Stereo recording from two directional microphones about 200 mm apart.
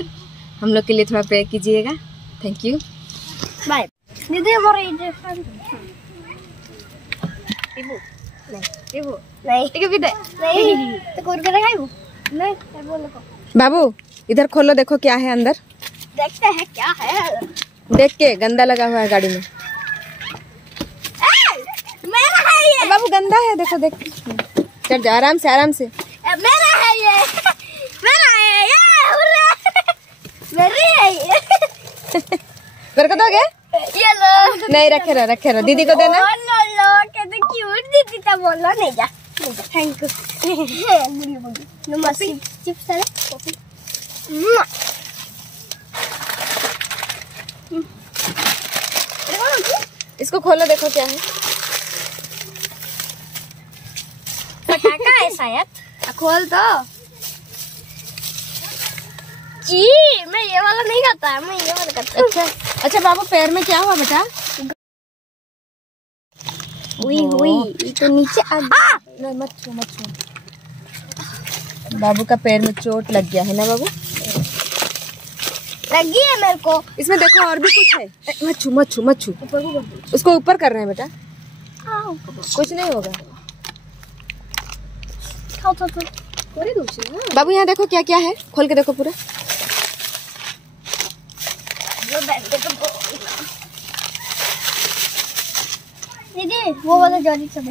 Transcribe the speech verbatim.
हम लोग के लिए थोड़ा प्रे कीजिएगा। Thank you, bye. दीदी हमारे इबू नहीं इबू नहीं एक भी दे नहीं तो कुरकुरे खाइबू नहीं क्या बोल को बाबू इधर खोलो, देखो क्या है अंदर। देखते हैं क्या है। देख के गंदा लगा हुआ है गाड़ी में। मेरा है ये बाबू, गंदा है देखो देख। चल जा आराम से आराम से। मेरा है ये मेरा है ये मेरी है ये। मेरे को दोगे? ये लो। नहीं रखे रहो रखे रहो, दीदी को देना। लो लो कहते क्यूट दीदी तो बोलो। नहीं जा थैंक यू। नमस्ते चिप्स है कॉफी। इसको खोलो देखो क्या है। पटाखा है शायद। खोल तो। जी मैं ये वाला नहीं खाता, मैं ये वाला खाता। अच्छा अच्छा बाबू पैर में क्या हुआ बेटा? हुई हुई तो नीचे आ गया। मत छू मत छू। बाबू का पैर में चोट लग गया है ना बाबू? लगी है मेरे को। इसमें देखो और भी कुछ है। मत छू मत छू मत छू। उसको ऊपर कर रहे हैं बेटा, कुछ नहीं होगा। बाबू यहाँ देखो क्या क्या है, खोल के देखो पूरा। दीदी वो वाला जॉली सब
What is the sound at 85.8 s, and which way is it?
Speech, 5° left (ahead or behind).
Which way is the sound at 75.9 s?
10° left (ahead or behind).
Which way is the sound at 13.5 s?
10° left (ahead or behind).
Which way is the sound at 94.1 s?
5° right (ahead or behind).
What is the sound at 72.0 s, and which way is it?
Speech, centre (ahead or behind).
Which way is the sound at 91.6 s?
5° left (ahead or behind).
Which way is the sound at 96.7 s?
10° left (ahead or behind).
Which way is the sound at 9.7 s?
5° right (ahead or behind).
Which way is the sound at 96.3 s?
5° left (ahead or behind).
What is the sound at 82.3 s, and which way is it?
Speech, 20° left (ahead or behind).